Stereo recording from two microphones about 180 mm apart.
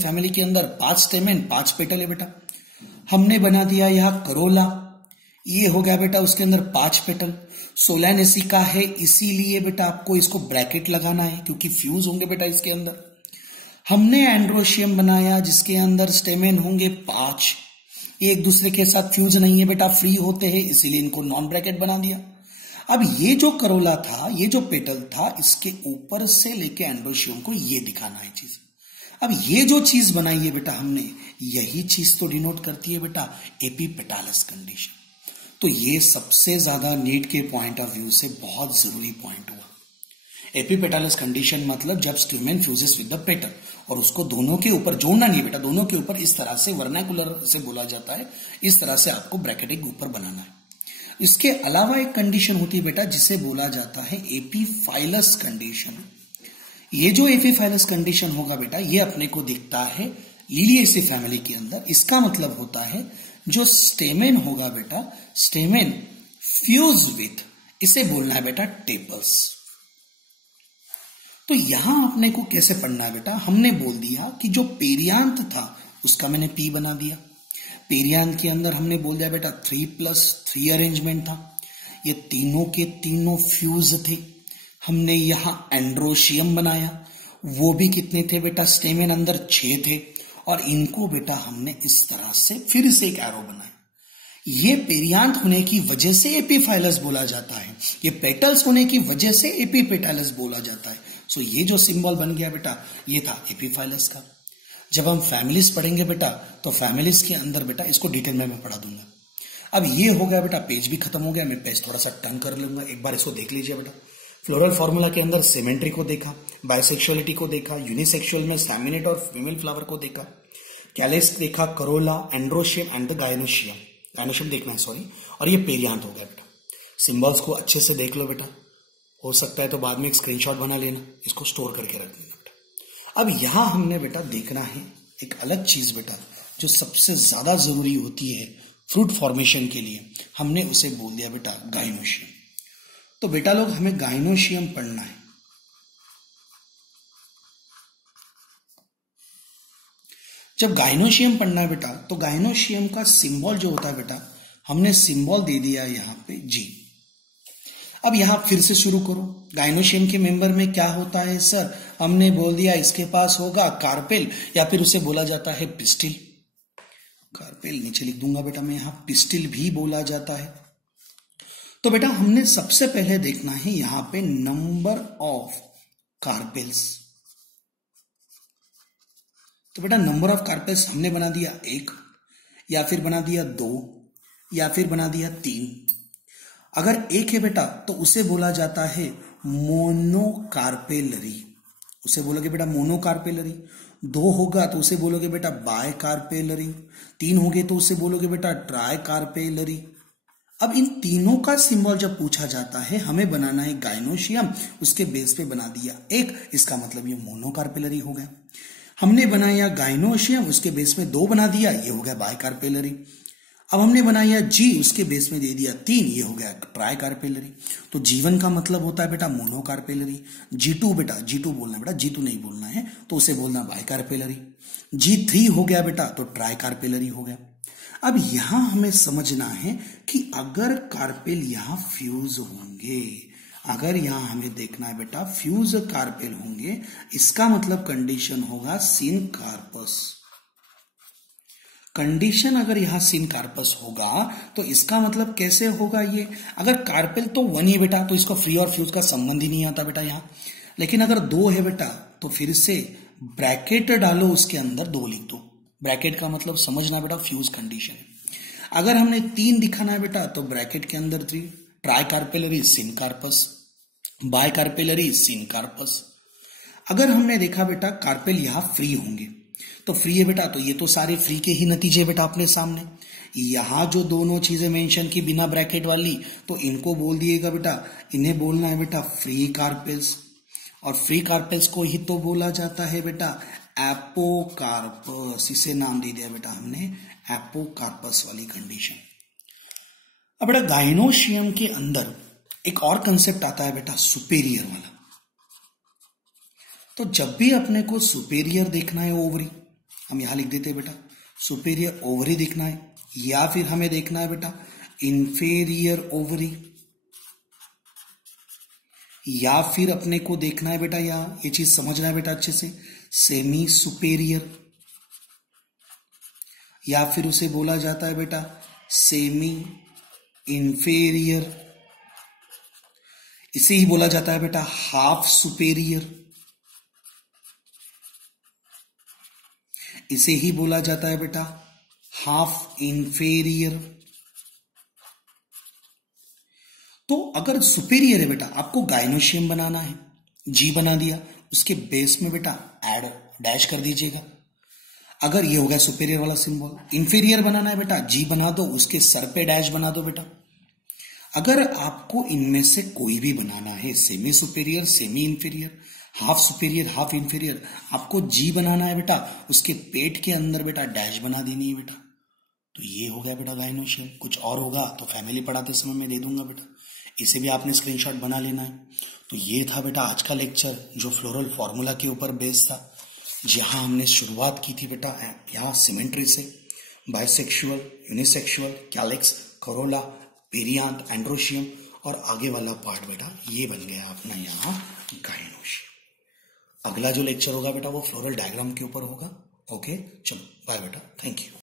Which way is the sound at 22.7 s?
60° left (ahead or behind).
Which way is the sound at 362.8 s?
50° left (ahead or behind).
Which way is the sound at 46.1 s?
50° left (ahead or behind).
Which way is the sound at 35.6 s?
55° left (ahead or behind).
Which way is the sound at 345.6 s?
60° left (ahead or behind).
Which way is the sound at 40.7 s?
45° left (ahead or behind).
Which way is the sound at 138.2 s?
55° left (ahead or behind).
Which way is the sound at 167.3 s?
60° left (ahead or behind).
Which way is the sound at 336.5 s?
65° left (ahead or behind).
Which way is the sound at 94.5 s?
55° left (ahead or behind).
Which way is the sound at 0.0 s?
55° left (ahead or behind).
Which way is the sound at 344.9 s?
60° left (ahead or behind).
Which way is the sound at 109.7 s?
60° left (ahead or behind).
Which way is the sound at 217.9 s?
55° left (ahead or behind).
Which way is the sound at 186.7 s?
60° left (ahead or behind).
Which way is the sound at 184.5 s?
65° left (ahead or behind).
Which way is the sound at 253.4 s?
60° left (ahead or behind).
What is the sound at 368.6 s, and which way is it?
A man's voice, 40° left (ahead or behind).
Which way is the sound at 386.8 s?
60° left (ahead or behind).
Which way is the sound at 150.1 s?
60° left (ahead or behind).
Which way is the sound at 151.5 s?
60° left (ahead or behind).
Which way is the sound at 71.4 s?
55° left (ahead or behind).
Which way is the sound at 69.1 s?
55° left (ahead or behind).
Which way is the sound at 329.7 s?
65° left (ahead or behind).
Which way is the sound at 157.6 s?
50° left (ahead or behind).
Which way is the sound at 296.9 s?
65° left (ahead or behind).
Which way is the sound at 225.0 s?
60° left (ahead or behind).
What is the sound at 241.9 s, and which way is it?
Speech, 70° left (ahead or behind).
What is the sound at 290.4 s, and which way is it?
Speech, 45° left (ahead or behind).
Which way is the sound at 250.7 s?
60° left (ahead or behind).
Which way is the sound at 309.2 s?
60° left (ahead or behind).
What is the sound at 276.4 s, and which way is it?
Speech, 65° left (ahead or behind).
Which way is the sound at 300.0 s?
65° left (ahead or behind).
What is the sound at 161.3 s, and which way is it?
A man's voice, 60° left (ahead or behind).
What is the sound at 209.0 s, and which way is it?
A man's voice, 60° left (ahead or behind).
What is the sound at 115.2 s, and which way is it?
Speech, 50° left (ahead or behind).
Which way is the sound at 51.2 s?
55° left (ahead or behind).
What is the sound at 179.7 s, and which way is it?
Speech, 60° left (ahead or behind).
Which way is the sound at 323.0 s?
65° left (ahead or behind).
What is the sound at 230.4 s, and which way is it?
Speech, 65° left (ahead or behind).